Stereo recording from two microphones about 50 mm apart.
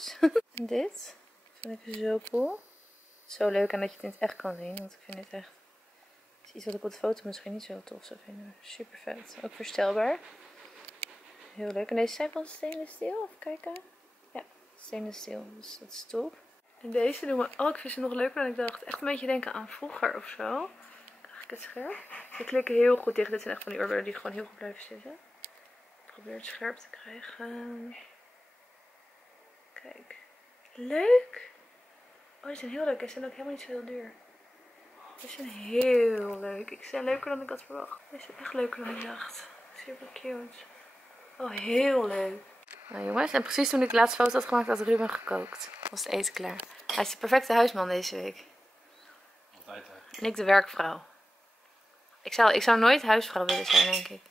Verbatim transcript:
En dit vind ik zo cool. Zo leuk en dat je het in het echt kan zien. Want ik vind dit echt... Het is iets wat ik op de foto misschien niet zo tof zou vinden. Super vet. Ook verstelbaar. Heel leuk. En deze zijn van stainless steel. Even kijken. Ja, stainless steel. Dus dat is top. En deze doen we ook. Ik vind ze nog leuker dan ik dacht. Echt een beetje denken aan vroeger of zo. Krijg ik het scherp. Die klikken heel goed dicht. Dit zijn echt van die oorbellen die gewoon heel goed blijven zitten. Ik probeer het scherp te krijgen. Kijk. Leuk. Oh, die zijn heel leuk. Die zijn ook helemaal niet zo heel duur. Die zijn heel leuk. Ik zijn leuker dan ik had verwacht. Die zijn echt leuker dan ik dacht. Super cute. Oh, heel leuk. Nou jongens, en precies toen ik de laatste foto had gemaakt, had Ruben gekookt. Was het eten klaar. Hij is de perfecte huisman deze week. Altijd hè. En ik de werkvrouw. Ik zou, ik zou nooit huisvrouw willen zijn, denk ik.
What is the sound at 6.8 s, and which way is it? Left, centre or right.
Speech, centre.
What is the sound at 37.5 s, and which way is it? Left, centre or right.
Speech, left.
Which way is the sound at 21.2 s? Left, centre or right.
Left.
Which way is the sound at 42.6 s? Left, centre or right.
Right.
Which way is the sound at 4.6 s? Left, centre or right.
Left.